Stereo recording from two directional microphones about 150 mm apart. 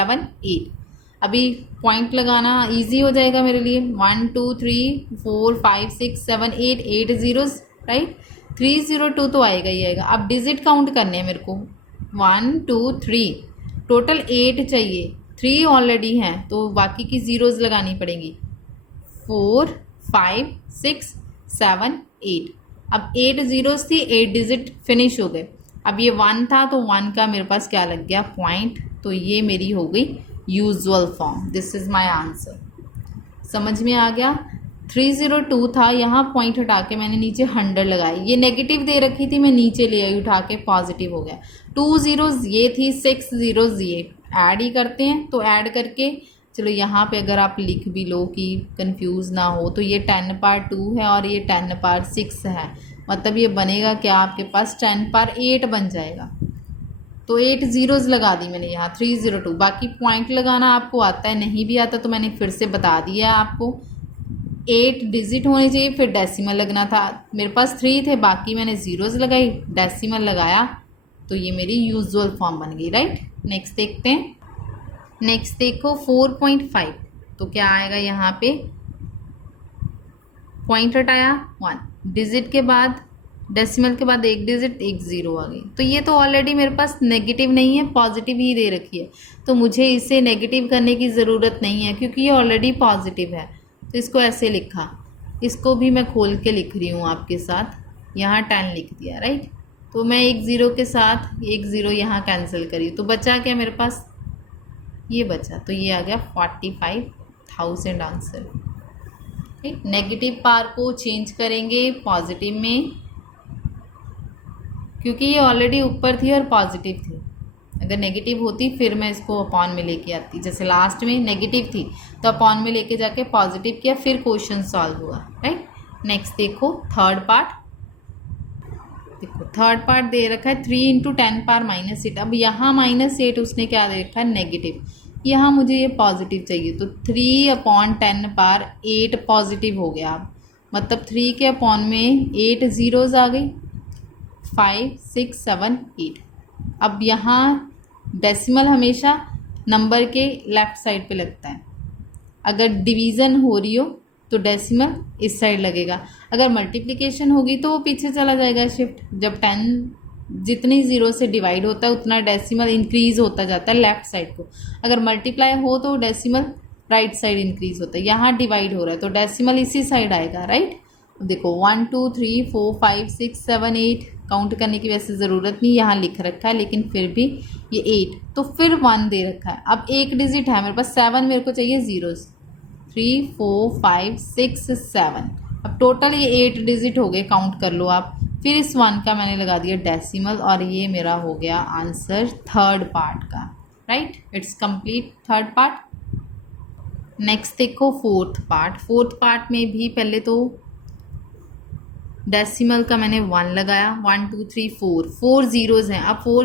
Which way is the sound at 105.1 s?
50° left (ahead or behind).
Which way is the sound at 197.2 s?
35° left (ahead or behind).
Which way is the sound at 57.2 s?
30° left (ahead or behind).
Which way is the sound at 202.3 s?
60° left (ahead or behind).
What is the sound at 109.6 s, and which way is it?
A woman's voice, 30° left (ahead or behind).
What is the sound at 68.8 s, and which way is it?
A woman's voice, 35° left (ahead or behind).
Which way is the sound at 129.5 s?
50° left (ahead or behind).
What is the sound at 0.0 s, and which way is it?
A woman's voice, 45° left (ahead or behind).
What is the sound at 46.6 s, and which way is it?
A woman's voice, 35° left (ahead or behind).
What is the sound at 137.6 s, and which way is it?
A woman's voice, 40° left (ahead or behind).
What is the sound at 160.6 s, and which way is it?
A woman's voice, 35° left (ahead or behind).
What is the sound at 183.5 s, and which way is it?
A woman's voice, 35° left (ahead or behind).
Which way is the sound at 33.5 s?
35° left (ahead or behind).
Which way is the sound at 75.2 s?
70° left (ahead or behind).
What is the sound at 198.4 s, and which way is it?
Speech, 55° left (ahead or behind).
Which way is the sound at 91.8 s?
45° left (ahead or behind).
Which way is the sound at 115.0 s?
40° left (ahead or behind).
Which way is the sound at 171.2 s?
25° left (ahead or behind).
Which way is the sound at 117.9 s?
35° left (ahead or behind).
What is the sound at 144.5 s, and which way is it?
A woman's voice, 35° left (ahead or behind).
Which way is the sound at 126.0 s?
45° left (ahead or behind).